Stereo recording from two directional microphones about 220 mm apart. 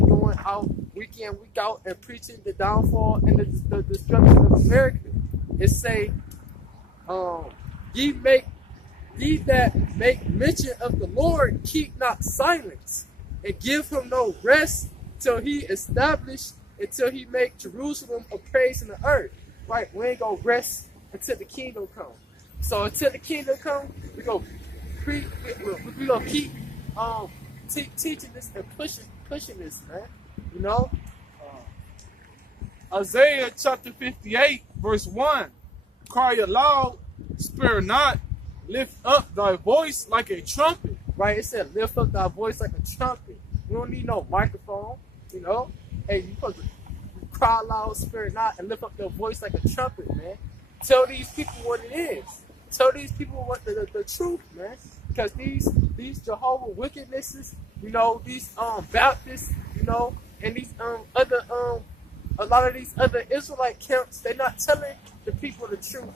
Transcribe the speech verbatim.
going out week in, week out, and preaching the downfall and the, the destruction of America. It say, um, ye make ye that make mention of the Lord keep not silence, and give him no rest till he establish, until he make Jerusalem a praise in the earth. Right? We ain't gonna rest until the kingdom come. So until the kingdom come, we go pre we, we, we gonna keep um te teaching this and pushing pushing this, man. You know? Uh, Isaiah chapter fifty-eight, verse one. Cry aloud, spare not, lift up thy voice like a trumpet. Right? It said lift up thy voice like a trumpet. We don't need no microphone, you know? Hey, you supposed to cry loud, spare not, and lift up your voice like a trumpet, man. Tell these people what it is. Tell these people what the, the, the truth, man. Because these these Jehovah wickednesses, you know, these um Baptists, you know, and these um other um a lot of these other Israelite camps, they're not telling the people the truth.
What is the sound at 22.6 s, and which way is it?
Speech, 10° left (ahead or behind).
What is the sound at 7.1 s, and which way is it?
Speech, centre (ahead or behind).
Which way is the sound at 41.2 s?
10° left (ahead or behind).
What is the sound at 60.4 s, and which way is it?
Speech, 5° left (ahead or behind).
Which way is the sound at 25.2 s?
50° left (ahead or behind).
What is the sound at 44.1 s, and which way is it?
Speech, 10° left (ahead or behind).